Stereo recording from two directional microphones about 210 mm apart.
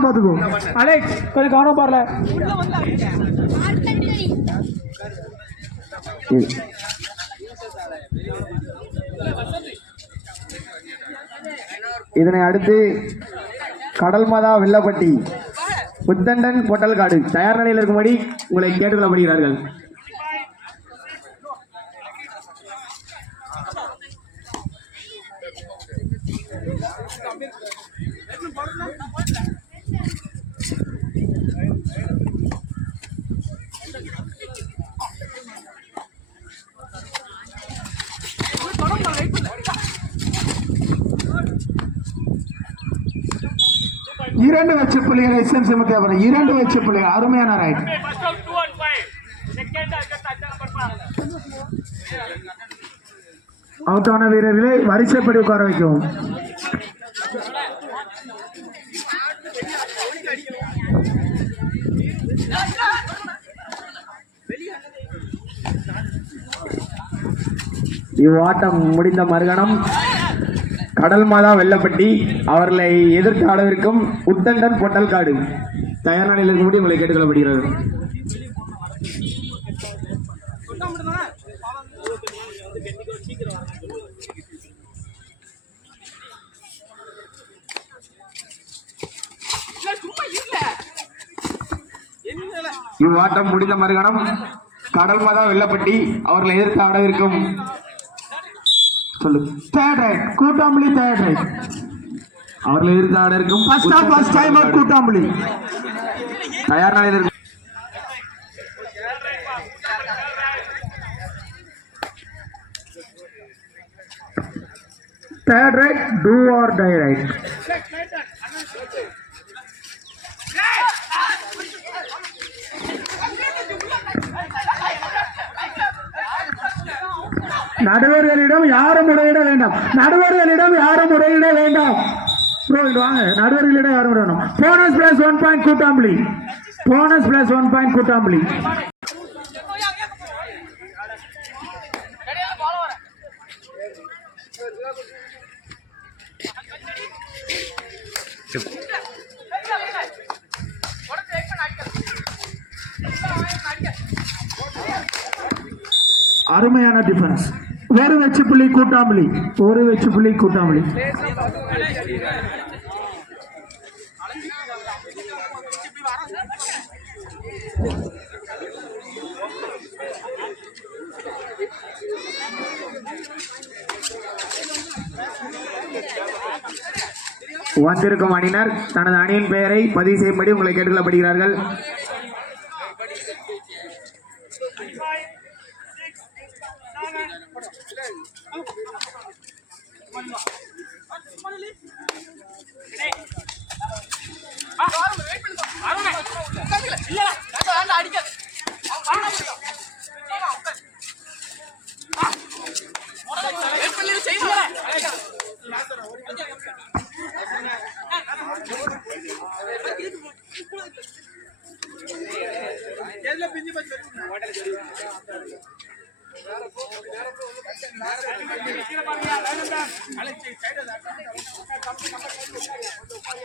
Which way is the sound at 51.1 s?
40° left (ahead or behind).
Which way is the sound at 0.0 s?
30° left (ahead or behind).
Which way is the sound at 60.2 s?
50° right (ahead or behind).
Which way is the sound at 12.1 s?
10° right (ahead or behind).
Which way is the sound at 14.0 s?
15° right (ahead or behind).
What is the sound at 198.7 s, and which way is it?
Chopping, centre (ahead or behind).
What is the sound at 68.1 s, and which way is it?
A man's voice, 15° right (ahead or behind).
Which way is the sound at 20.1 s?
35° right (ahead or behind).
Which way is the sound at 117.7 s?
45° left (ahead or behind).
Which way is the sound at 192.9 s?
Centre (ahead or behind).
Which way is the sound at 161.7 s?
40° left (ahead or behind).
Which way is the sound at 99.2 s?
30° right (ahead or behind).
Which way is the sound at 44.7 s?
50° right (ahead or behind).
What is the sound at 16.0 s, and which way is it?
A man's voice, 15° right (ahead or behind).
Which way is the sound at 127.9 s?
20° right (ahead or behind).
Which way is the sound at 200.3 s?
Centre (ahead or behind).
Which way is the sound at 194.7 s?
Centre (ahead or behind).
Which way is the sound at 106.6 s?
60° right (ahead or behind).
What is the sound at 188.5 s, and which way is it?
Speech, centre (ahead or behind).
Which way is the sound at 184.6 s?
35° left (ahead or behind).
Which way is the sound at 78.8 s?
40° left (ahead or behind).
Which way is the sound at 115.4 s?
10° right (ahead or behind).